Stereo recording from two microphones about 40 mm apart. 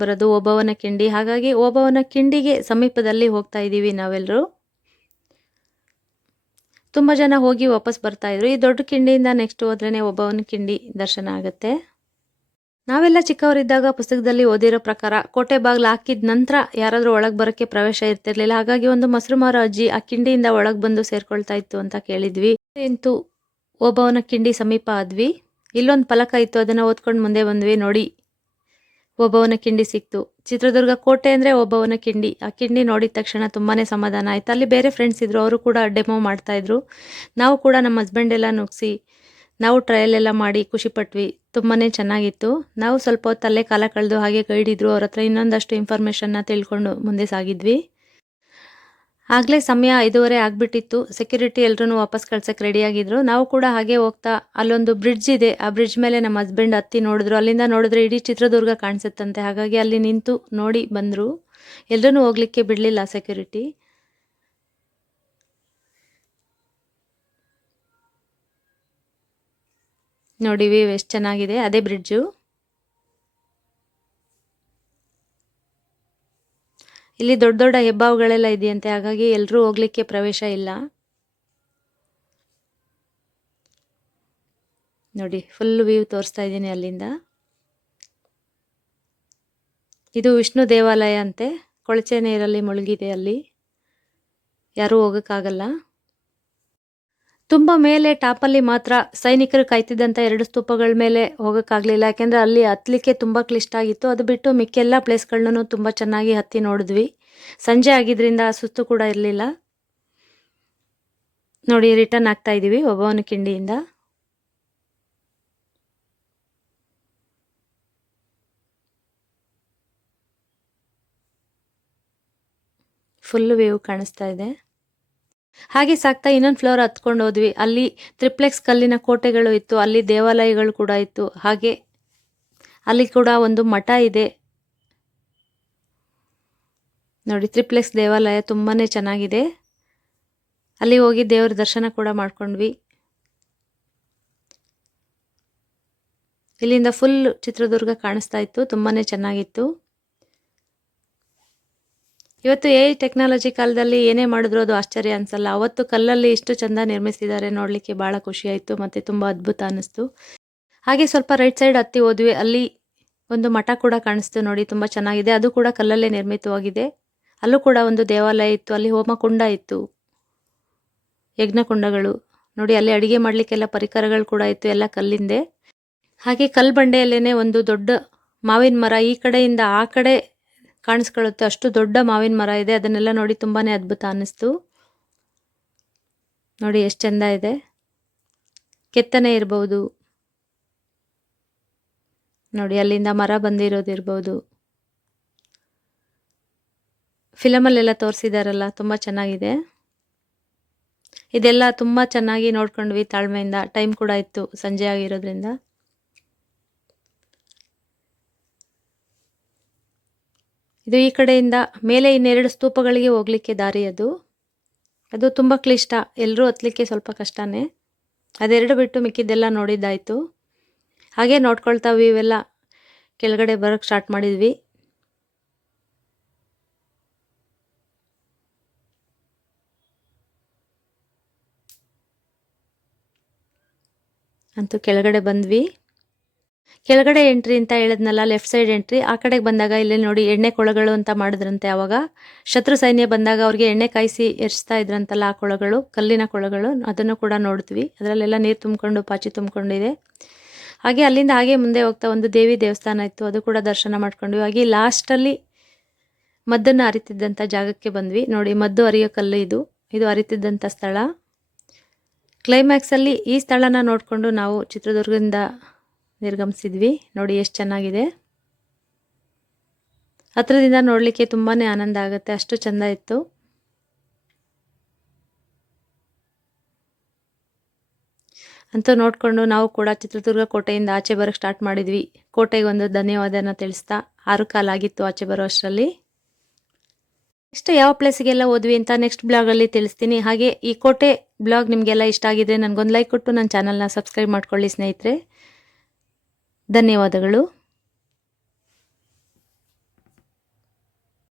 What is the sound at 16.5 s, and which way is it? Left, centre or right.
Speech, centre.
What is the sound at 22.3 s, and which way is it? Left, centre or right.
A woman's voice, centre.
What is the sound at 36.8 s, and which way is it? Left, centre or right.
Speech, centre.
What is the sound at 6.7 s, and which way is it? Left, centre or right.
Speech, centre.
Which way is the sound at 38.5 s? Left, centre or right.
Centre.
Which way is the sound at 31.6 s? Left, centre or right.
Right.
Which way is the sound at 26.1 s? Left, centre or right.
Centre.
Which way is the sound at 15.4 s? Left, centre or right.
Centre.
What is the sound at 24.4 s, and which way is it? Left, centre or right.
Speech, centre.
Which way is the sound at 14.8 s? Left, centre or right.
Centre.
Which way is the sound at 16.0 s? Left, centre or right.
Centre.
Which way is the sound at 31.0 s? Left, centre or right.
Centre.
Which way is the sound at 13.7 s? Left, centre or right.
Left.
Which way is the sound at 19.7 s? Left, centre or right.
Centre.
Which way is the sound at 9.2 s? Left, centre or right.
Centre.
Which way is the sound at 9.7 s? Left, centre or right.
Centre.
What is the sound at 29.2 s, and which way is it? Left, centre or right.
Speech, centre.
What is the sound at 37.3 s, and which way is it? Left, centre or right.
Speech, centre.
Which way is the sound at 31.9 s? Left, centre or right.
Centre.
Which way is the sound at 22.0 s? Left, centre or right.
Left.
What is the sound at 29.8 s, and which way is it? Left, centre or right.
Speech, centre.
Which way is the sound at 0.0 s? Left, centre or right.
Centre.